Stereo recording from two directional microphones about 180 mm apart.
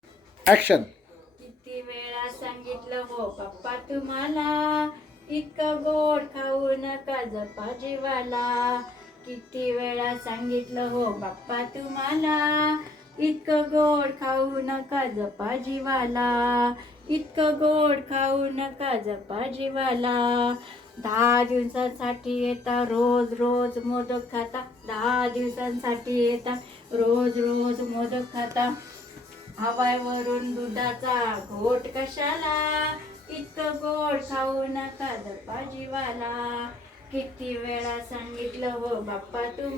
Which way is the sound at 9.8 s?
20° right (ahead or behind).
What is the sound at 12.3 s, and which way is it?
Speech, 20° right (ahead or behind).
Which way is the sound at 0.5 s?
5° right (ahead or behind).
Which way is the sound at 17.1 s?
30° right (ahead or behind).